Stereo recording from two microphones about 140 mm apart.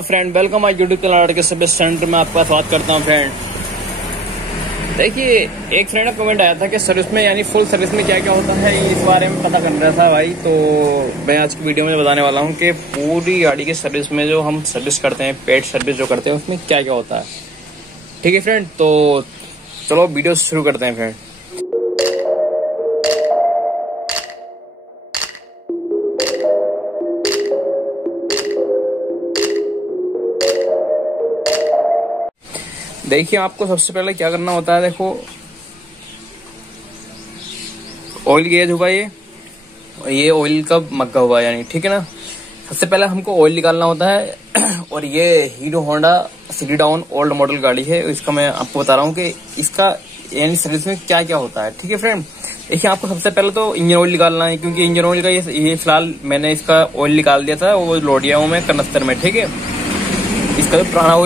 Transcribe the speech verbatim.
Friend welcome my YouTube channel के service centre में आपका स्वागत करता हूं। फ्रेंड देखिए, एक फ्रेंड का कमेंट आया था कि सर्विस में यानी फुल सर्विस में क्या क्या होता है, इस बारे में पता कर रहा था भाई। तो मैं आज की वीडियो में बताने वाला हूं कि पूरी गाड़ी की सर्विस में जो हम सर्विस करते हैं, पेट सर्विस जो करते हैं, उसमें क्या क्या होता है। ठीक है फ्रेंड, तो चलो वीडियो शुरू करते हैं फ्रेंड। देखिए, आपको सबसे पहले क्या करना होता है, देखो ऑयल गेज हुआ ये ये ऑयल का मग्गा हुआ यानी, ठीक है ना। सबसे पहले हमको ऑयल निकालना होता है। और ये hero Honda city down old model गाड़ी है, इसका मैं आपको बता रहा हूँ कि इसका यानी सर्विस में क्या क्या होता है। ठीक है फ्रेंड, देखिए आपको सबसे पहले तो इंजन ऑयल निकालना है, क्योंकि इंजन ऑयल का ये, ये फिलहाल मैंने इसका ऑयल निकाल दिया था, वो लोडिया हूँ मैं कनस्तर में। ठीक है, इसका जो पुराना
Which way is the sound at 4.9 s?
85° right.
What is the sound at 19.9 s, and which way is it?
A man's voice, 20° right (ahead or behind).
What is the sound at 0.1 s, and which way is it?
Speech, 60° right (ahead or behind).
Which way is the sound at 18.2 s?
85° right.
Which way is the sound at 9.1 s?
90° right.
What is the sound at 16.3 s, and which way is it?
Speech, 40° right (ahead or behind).